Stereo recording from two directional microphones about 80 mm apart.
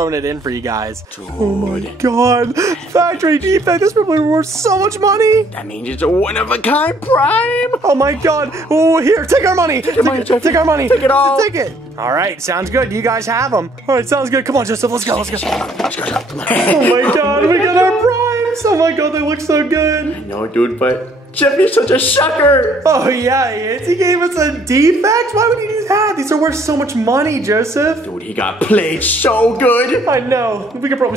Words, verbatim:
throwing it in for you guys. Dude. Oh my god. Factory defect. This probably worth so much money. That means it's a one-of-a-kind prime. Oh my god. Oh, here. Take our money. Take, take, money, take, take our money. Take it all. Take it. All right. Sounds good. You guys have them. All right. Sounds good. Come on, Joseph. Let's go. Let's go. Let's go. Oh my god. We got our primes. Oh my god. They look so good. I know, dude, but... Jeffy's such a sucker! Oh yeah, he is. He gave us a defect? Why would he do that? These are worth so much money, Joseph. Dude, he got played so good. I know. We could probably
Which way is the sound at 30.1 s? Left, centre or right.
Right.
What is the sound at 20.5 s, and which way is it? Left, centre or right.
Speech, centre.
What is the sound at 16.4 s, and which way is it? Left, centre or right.
Speech, left.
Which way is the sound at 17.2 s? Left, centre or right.
Right.